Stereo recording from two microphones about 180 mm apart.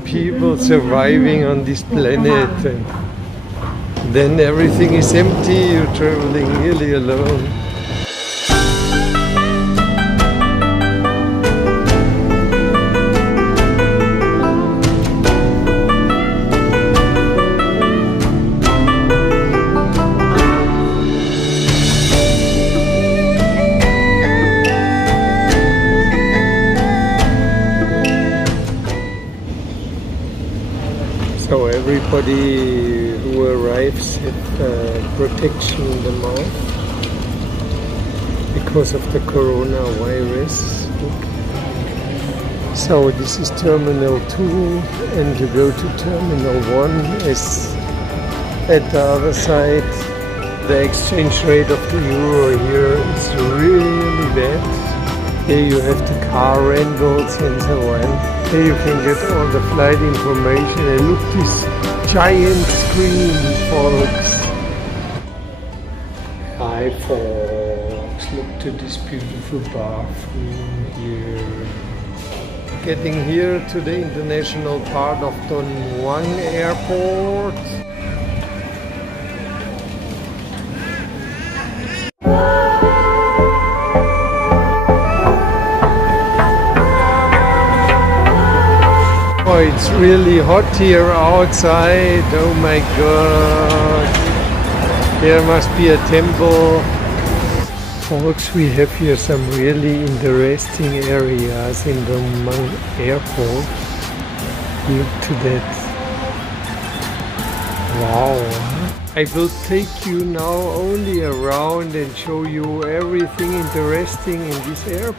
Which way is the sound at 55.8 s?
15° right (ahead or behind).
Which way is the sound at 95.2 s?
5° right (ahead or behind).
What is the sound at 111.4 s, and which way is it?
Speech, 5° right (ahead or behind).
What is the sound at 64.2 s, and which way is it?
Music, 10° right (ahead or behind).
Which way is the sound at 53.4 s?
Centre (ahead or behind).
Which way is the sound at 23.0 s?
Centre (ahead or behind).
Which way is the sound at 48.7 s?
20° right (ahead or behind).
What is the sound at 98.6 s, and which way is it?
Speech, 5° right (ahead or behind).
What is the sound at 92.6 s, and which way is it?
Speech, 5° right (ahead or behind).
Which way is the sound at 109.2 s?
5° right (ahead or behind).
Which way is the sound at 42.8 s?
20° right (ahead or behind).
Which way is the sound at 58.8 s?
Centre (ahead or behind).